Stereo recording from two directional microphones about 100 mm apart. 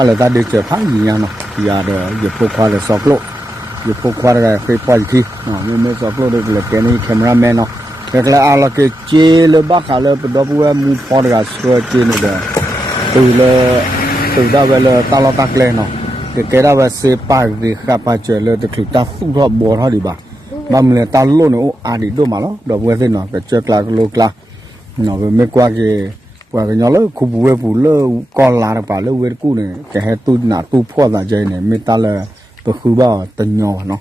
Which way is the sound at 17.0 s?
35° right (ahead or behind).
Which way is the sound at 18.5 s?
60° right (ahead or behind).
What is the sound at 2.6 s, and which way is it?
Speech, 30° right (ahead or behind).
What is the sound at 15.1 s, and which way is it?
Speech, 35° right (ahead or behind).